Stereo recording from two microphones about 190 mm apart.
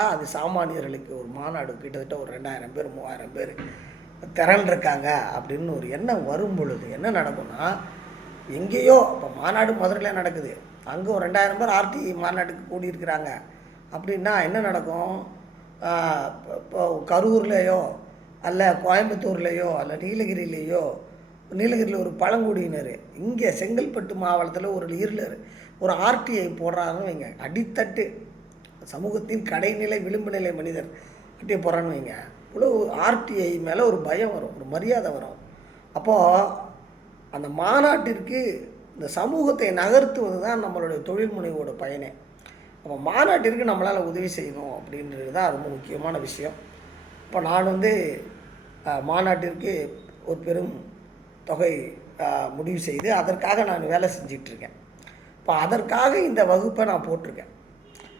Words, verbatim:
அது சாமானியர்களுக்கு ஒரு மாநாடு கிட்டத்தட்ட ஒரு ரெண்டாயிரம் பேர் மூவாயிரம் பேர் திரண்டிருக்காங்க அப்படின்னு ஒரு எண்ணம் வரும் பொழுது என்ன நடக்கும்னா, எங்கேயோ இப்போ மாநாடு மதுரையில் நடக்குது, அங்கே ஒரு ரெண்டாயிரம் பேர் ஆர்டி மாநாட்டுக்கு கூடியிருக்கிறாங்க அப்படின்னா என்ன நடக்கும்? இப்போ கரூர்லேயோ அல்ல கோயம்புத்தூர்லேயோ அல்ல நீலகிரிலேயோ, நீலகிரியில் ஒரு பழங்குடியினர், இங்கே செங்கல்பட்டு மாவட்டத்தில் ஒரு ஈரலர் ஒரு ஆர்டிஐ போடுறாருன்னு வைங்க, அடித்தட்டு சமூகத்தின் கடைநிலை விளிம்பு நிலை மனிதர் ஆர்டிஐ போடுறான்னு வைங்க, இவ்வளோ ஆர்டிஐ மேலே ஒரு பயம் வரும், ஒரு மரியாதை வரும். அப்போது அந்த மாநாட்டிற்கு இந்த சமூகத்தை நகர்த்துவது தான் நம்மளுடைய தொழில் முனைவோட பயனே. அப்போ மாநாட்டிற்கு நம்மளால் உதவி செய்யணும் அப்படின்றது தான் ரொம்ப முக்கியமான விஷயம். இப்போ நான் வந்து மாநாட்டிற்கு ஒரு பெரும் தொகை முடிவு செய்து அதற்காக நான் வேலை செஞ்சிட்ருக்கேன். இப்போ அதற்காக இந்த வகுப்பை நான் போட்டிருக்கேன்.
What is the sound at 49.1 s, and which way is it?
A woman's voice, 15° left (ahead or behind).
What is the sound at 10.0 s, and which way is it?
Speech, 15° left (ahead or behind).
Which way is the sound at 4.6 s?
15° left (ahead or behind).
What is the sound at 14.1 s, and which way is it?
Speech, 15° left (ahead or behind).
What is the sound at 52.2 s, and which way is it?
A woman's voice, 15° left (ahead or behind).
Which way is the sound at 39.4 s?
20° left (ahead or behind).